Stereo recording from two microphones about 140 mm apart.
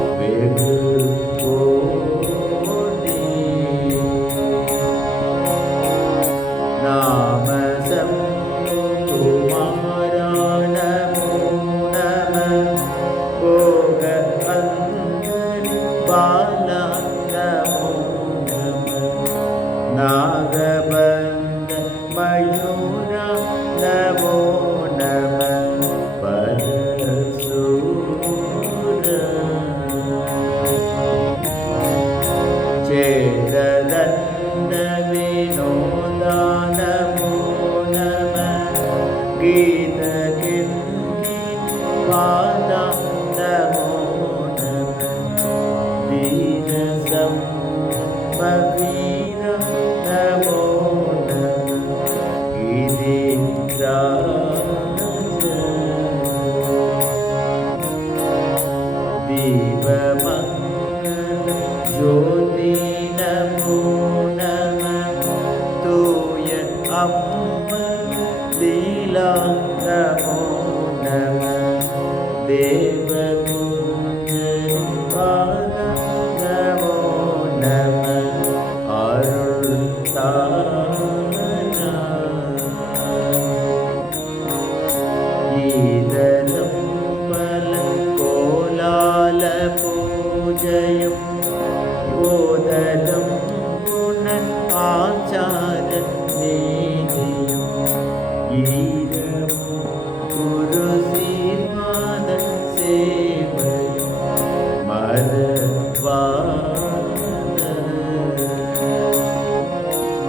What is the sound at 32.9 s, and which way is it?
Music, 5° right (ahead or behind).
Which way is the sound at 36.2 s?
10° right (ahead or behind).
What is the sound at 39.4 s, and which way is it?
Music, 10° right (ahead or behind).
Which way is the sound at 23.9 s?
10° right (ahead or behind).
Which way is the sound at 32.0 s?
25° right (ahead or behind).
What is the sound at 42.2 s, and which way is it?
Music, 10° right (ahead or behind).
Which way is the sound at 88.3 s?
5° right (ahead or behind).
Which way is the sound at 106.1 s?
5° right (ahead or behind).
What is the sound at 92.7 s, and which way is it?
Music, 10° right (ahead or behind).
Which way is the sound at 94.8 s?
Centre (ahead or behind).